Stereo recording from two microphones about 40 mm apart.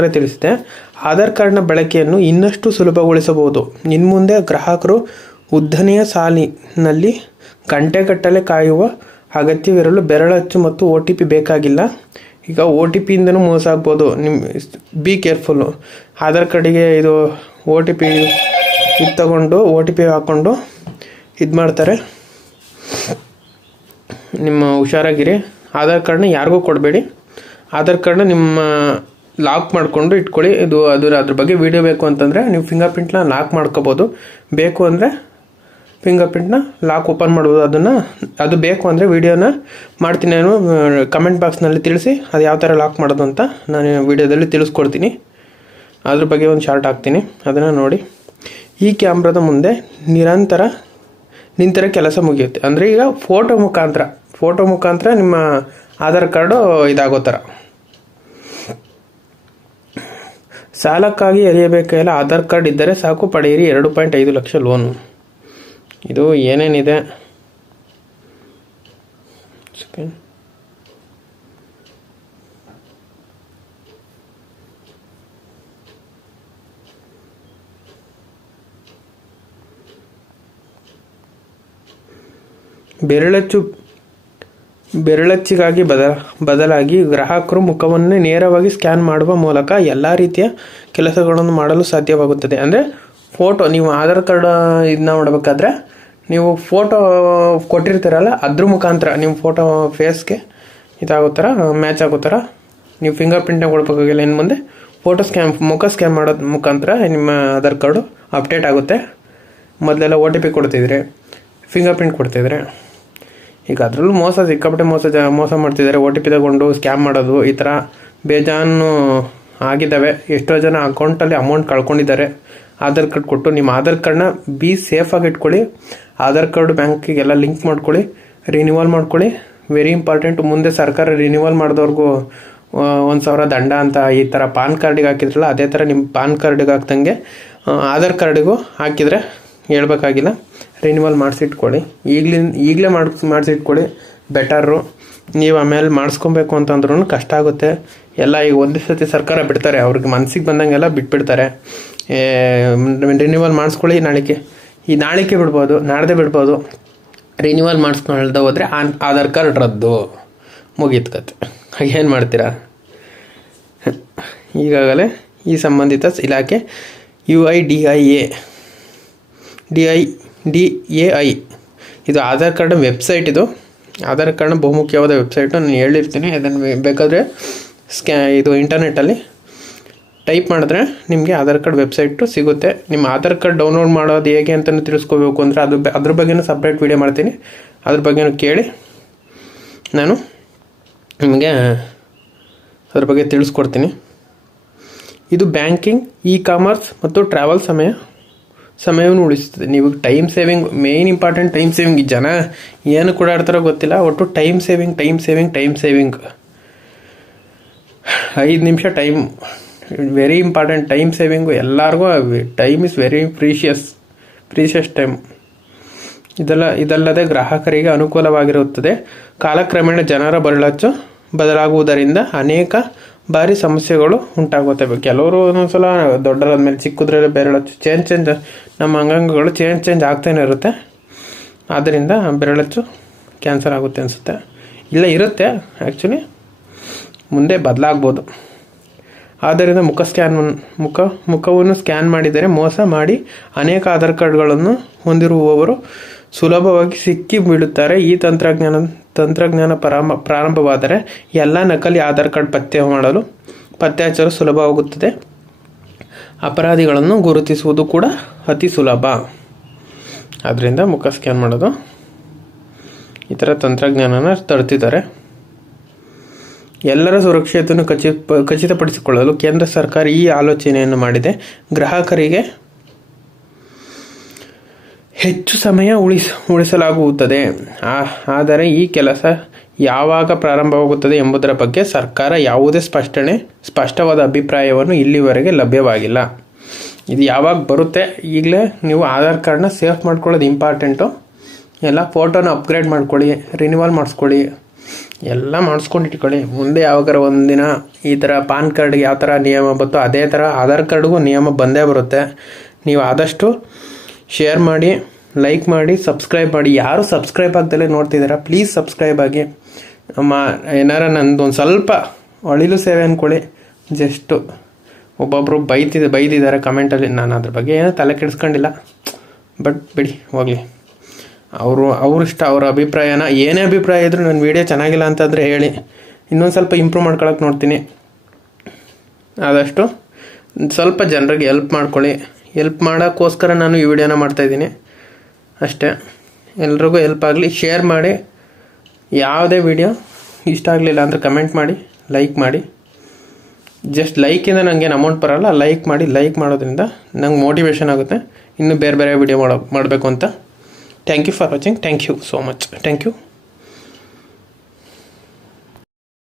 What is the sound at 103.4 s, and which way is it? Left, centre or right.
Speech, left.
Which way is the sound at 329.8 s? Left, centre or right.
Left.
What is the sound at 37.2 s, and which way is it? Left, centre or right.
Speech, left.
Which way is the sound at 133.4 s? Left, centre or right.
Left.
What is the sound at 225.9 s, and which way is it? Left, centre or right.
Speech, left.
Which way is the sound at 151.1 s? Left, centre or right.
Left.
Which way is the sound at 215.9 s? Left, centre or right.
Left.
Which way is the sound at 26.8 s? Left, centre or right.
Centre.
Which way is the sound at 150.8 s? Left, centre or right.
Centre.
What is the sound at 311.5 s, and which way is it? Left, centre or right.
Speech, centre.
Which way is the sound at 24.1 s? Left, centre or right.
Centre.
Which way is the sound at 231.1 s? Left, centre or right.
Left.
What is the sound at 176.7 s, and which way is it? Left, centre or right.
Speech, left.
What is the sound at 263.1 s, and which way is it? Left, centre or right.
Speech, left.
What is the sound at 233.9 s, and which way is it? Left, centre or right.
Speech, left.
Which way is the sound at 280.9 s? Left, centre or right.
Left.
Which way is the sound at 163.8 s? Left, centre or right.
Left.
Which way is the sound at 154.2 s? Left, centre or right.
Left.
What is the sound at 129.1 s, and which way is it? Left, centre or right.
Speech, left.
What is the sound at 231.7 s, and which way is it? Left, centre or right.
Speech, left.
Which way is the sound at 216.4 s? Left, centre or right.
Left.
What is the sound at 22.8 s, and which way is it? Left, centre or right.
Sneeze, left.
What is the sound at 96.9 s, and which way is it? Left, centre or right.
Speech, left.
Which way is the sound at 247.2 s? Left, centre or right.
Left.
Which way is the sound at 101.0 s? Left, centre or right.
Left.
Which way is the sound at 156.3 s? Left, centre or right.
Centre.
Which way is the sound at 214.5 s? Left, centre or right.
Left.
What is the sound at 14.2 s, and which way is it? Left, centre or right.
Speech, centre.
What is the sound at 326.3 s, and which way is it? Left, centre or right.
Speech, left.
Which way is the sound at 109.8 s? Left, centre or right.
Left.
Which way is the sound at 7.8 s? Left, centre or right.
Left.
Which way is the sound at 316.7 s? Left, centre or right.
Left.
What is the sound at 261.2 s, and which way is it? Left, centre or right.
Speech, left.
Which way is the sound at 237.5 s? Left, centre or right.
Left.